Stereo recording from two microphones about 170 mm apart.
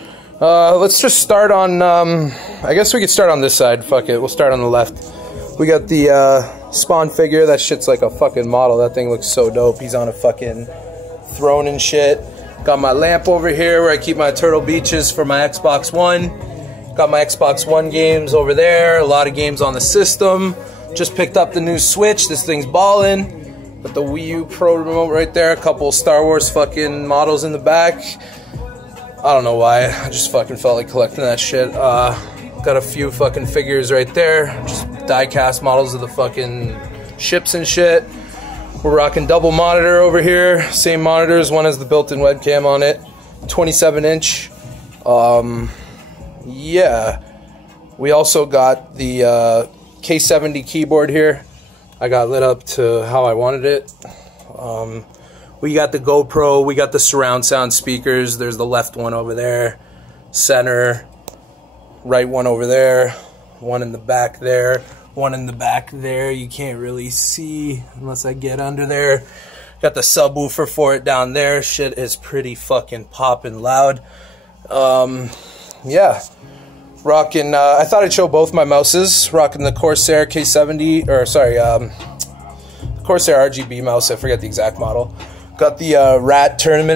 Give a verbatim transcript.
Uh, let's just start on, um, I guess we could start on this side. Fuck it, we'll start on the left. We got the uh, Spawn figure. That shit's like a fucking model. That thing looks so dope. He's on a fucking throne and shit. Got my lamp over here where I keep my Turtle Beaches for my Xbox One. Got my Xbox One games over there. A lot of games on the system. Just picked up the new Switch. This thing's ballin'. Got the Wii U Pro remote right there. A couple Star Wars fucking models in the back. I don't know why, I just fucking felt like collecting that shit. Uh, got a few fucking figures right there, just die-cast models of the fucking ships and shit. We're rocking double monitor over here, same monitors, one has the built-in webcam on it, twenty-seven inch. Um, yeah, we also got the uh, K seventy keyboard here. I got lit up to how I wanted it. Um, We got the GoPro, we got the surround sound speakers. There's the left one over there, center, right one over there, one in the back there, one in the back there. You can't really see unless I get under there. Got the subwoofer for it down there. Shit is pretty fucking popping loud. Um, yeah, rocking, uh, I thought I'd show both my mouses. Rocking the Corsair K seventy, or sorry, um, Corsair R G B mouse, I forget the exact model. Got the uh, Rat Tournament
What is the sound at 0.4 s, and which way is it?
Speech, 5° right (ahead or behind).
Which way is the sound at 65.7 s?
5° left (ahead or behind).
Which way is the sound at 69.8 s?
5° left (ahead or behind).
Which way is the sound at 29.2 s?
5° right (ahead or behind).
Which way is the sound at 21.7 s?
Centre (ahead or behind).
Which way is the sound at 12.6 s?
10° right (ahead or behind).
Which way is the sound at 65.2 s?
10° right (ahead or behind).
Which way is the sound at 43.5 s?
5° right (ahead or behind).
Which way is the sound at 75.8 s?
Centre (ahead or behind).